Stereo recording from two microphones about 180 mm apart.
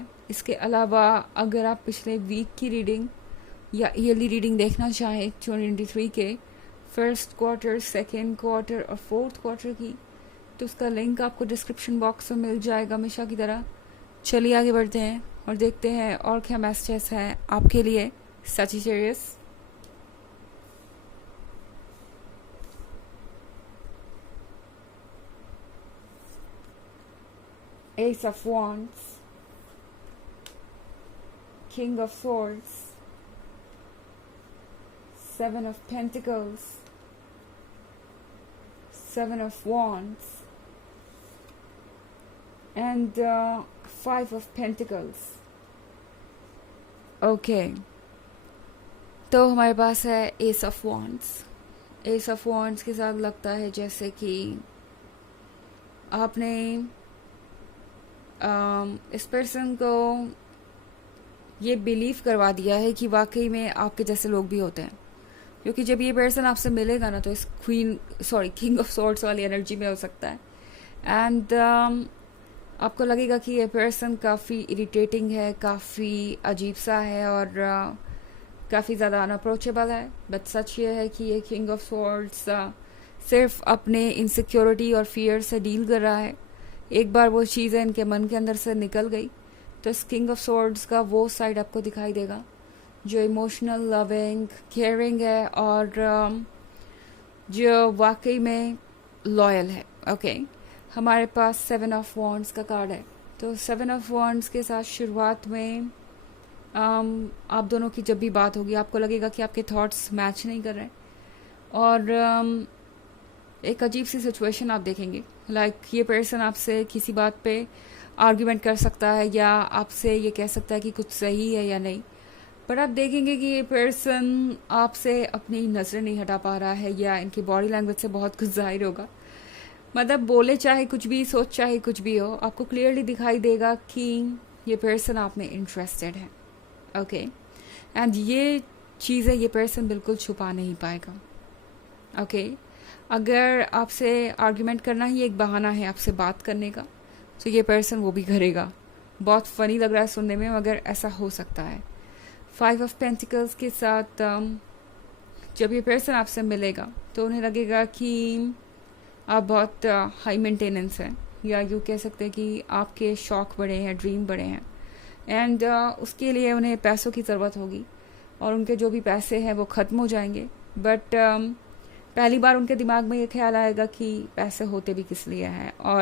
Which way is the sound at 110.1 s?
55° left (ahead or behind).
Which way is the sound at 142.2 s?
60° left (ahead or behind).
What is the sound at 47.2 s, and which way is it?
A woman's voice, 55° left (ahead or behind).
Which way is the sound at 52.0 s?
60° left (ahead or behind).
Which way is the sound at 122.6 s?
55° left (ahead or behind).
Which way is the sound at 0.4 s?
55° left (ahead or behind).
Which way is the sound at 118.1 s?
55° left (ahead or behind).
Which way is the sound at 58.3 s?
60° left (ahead or behind).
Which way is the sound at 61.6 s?
60° left (ahead or behind).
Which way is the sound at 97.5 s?
60° left (ahead or behind).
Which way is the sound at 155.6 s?
60° left (ahead or behind).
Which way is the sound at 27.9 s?
40° left (ahead or behind).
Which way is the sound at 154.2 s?
60° left (ahead or behind).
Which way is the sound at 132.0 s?
60° left (ahead or behind).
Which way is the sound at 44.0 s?
45° left (ahead or behind).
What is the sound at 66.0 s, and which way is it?
A woman's voice, 55° left (ahead or behind).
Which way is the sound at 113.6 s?
60° left (ahead or behind).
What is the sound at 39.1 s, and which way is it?
A woman's voice, 45° left (ahead or behind).